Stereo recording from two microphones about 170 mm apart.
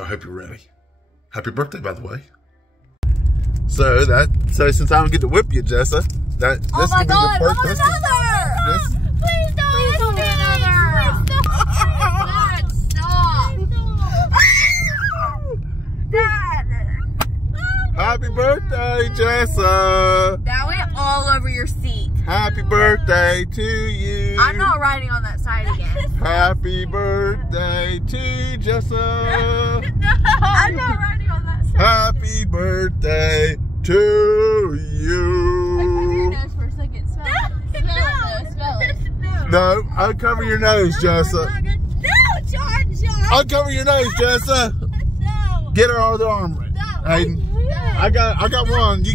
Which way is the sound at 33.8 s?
Centre (ahead or behind).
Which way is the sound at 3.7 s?
5° left (ahead or behind).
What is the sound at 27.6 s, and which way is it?
Vehicle, 30° left (ahead or behind).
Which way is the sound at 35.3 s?
5° right (ahead or behind).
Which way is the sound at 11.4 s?
5° left (ahead or behind).